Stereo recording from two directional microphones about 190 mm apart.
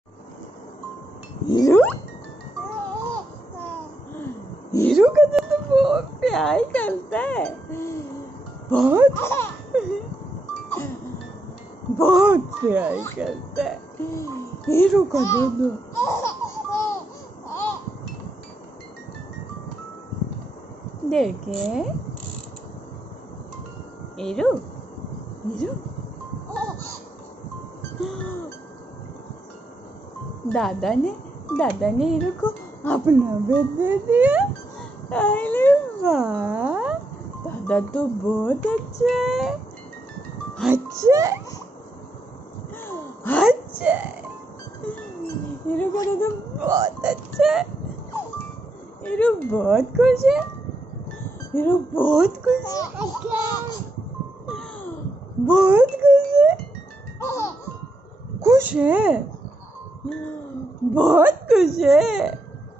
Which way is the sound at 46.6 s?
20° right (ahead or behind).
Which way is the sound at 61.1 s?
5° right (ahead or behind).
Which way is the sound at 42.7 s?
10° left (ahead or behind).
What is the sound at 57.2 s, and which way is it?
Music, 15° left (ahead or behind).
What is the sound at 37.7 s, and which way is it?
Female singing, 5° left (ahead or behind).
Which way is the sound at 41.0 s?
15° right (ahead or behind).